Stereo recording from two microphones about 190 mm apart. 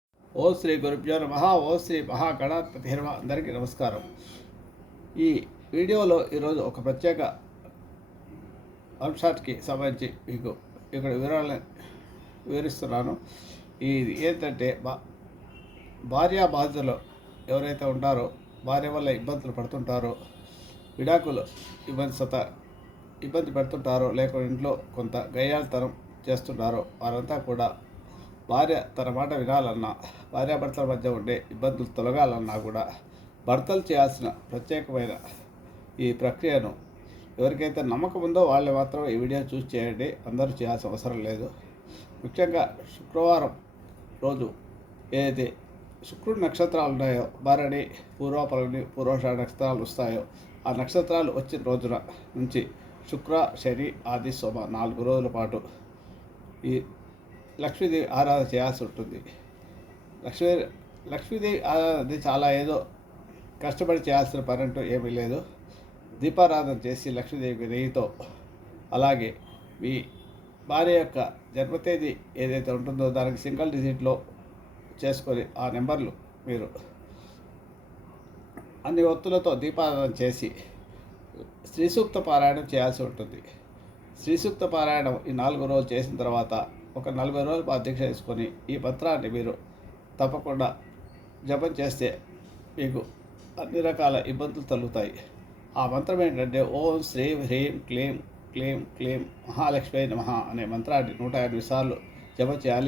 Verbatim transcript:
ఓ శ్రీ గురుభ్యో నమః. ఓ శ్రీ మహాగణాధిపతి నమః. అందరికీ నమస్కారం. ఈ వీడియోలో ఈరోజు ఒక ప్రత్యేక అంశానికి సంబంధించి మీకు ఇక్కడ వివరాలను వివరిస్తున్నాను. ఇది ఏంటంటే బా భార్యా బాధితులు ఎవరైతే ఉంటారో, భార్య వల్ల ఇబ్బందులు పడుతుంటారో, విడాకులు ఇబ్బంది సత ఇబ్బంది పెడుతుంటారో, లేక ఇంట్లో కొంత గయ్యాళతనం చేస్తుంటారో, వారంతా కూడా భార్య తన మాట వినాలన్నా, భార్యాభర్తల మధ్య ఉండే ఇబ్బందులు తొలగాలన్నా కూడా భర్తలు చేయాల్సిన ప్రత్యేకమైన ఈ ప్రక్రియను ఎవరికైతే నమ్మకం ఉందో వాళ్ళు మాత్రం ఈ వీడియో చూసి చేయండి. అందరూ చేయాల్సిన అవసరం లేదు. ముఖ్యంగా శుక్రవారం రోజు ఏదైతే శుక్రుడి నక్షత్రాలు ఉన్నాయో, భరణి, పూర్వ, పల్గొని, పూర్వాషాఢ నక్షత్రాలు వస్తాయో, ఆ నక్షత్రాలు వచ్చిన రోజున నుంచి శుక్ర, శని, ఆది, సోమ నాలుగు రోజుల పాటు ఈ లక్ష్మీదేవి ఆరాధన చేయాల్సి ఉంటుంది. లక్ష్మీ లక్ష్మీదేవి ఆరాధన చాలా ఏదో కష్టపడి చేయాల్సిన పని అంటూ ఏమీ లేదు. దీపారాధన చేసి లక్ష్మీదేవికి నెయ్యితో, అలాగే మీ భార్య యొక్క జన్మతేదీ ఏదైతే ఉంటుందో దానికి సింగిల్ డిజిట్లో చేసుకొని ఆ నెంబర్లు మీరు అన్ని ఒత్తులతో దీపారాధన చేసి శ్రీ సూక్త పారాయణం చేయాల్సి ఉంటుంది. శ్రీ సూక్త పారాయణం ఈ నాలుగు రోజులు చేసిన తర్వాత ఒక నలభై రోజులు అధ్యక్ష చేసుకొని ఈ పత్రాన్ని మీరు తప్పకుండా జపం చేస్తే మీకు అన్ని రకాల ఇబ్బందులు తొలుగుతాయి. ఆ మంత్రం ఏంటంటే ఓం శ్రీం హ్రీం క్లీం క్లీం క్లీం మహాలక్ష్మీ నమః అనే మంత్రాన్ని నూట ఎనిమిది సార్లు జపం చేయాలి.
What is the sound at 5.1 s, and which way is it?
Speech, 30° left (ahead or behind).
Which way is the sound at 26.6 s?
5° right (ahead or behind).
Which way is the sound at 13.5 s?
30° left (ahead or behind).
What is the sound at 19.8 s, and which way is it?
A man's voice, 5° right (ahead or behind).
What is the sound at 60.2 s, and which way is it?
Speech, 5° right (ahead or behind).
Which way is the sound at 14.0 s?
5° right (ahead or behind).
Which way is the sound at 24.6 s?
Centre (ahead or behind).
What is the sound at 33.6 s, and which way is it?
Speech, 30° left (ahead or behind).